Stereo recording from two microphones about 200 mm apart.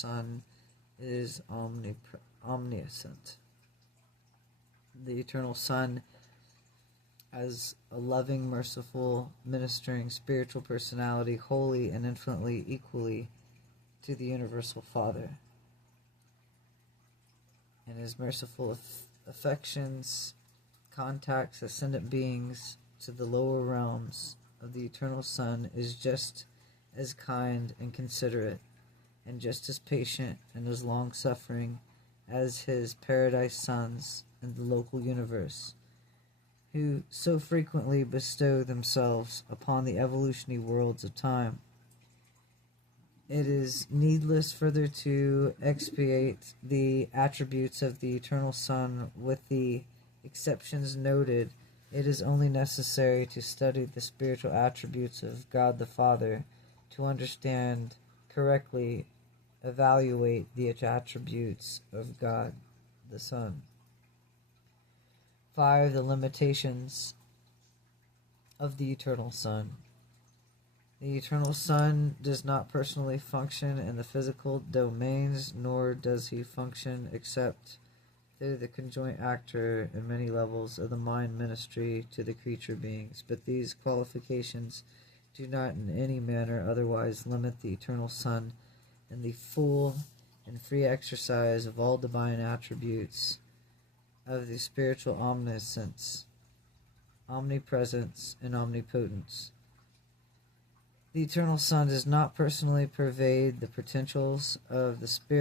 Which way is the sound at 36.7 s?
55° left (ahead or behind).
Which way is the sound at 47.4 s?
55° left (ahead or behind).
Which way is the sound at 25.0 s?
55° left (ahead or behind).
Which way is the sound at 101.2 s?
60° left (ahead or behind).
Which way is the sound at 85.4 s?
65° left (ahead or behind).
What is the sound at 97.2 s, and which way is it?
Speech, 60° left (ahead or behind).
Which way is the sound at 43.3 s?
60° left (ahead or behind).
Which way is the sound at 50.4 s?
65° left (ahead or behind).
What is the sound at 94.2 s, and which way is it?
Speech, 60° left (ahead or behind).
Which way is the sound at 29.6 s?
60° left (ahead or behind).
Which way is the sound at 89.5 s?
55° left (ahead or behind).